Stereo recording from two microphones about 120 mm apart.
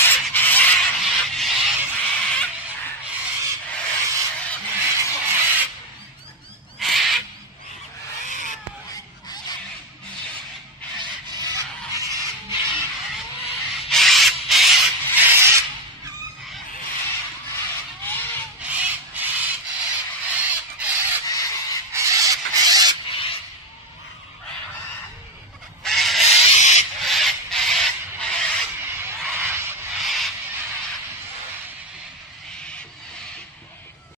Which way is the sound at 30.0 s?
Centre (ahead or behind).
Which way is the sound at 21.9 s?
25° right (ahead or behind).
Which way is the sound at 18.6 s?
10° right (ahead or behind).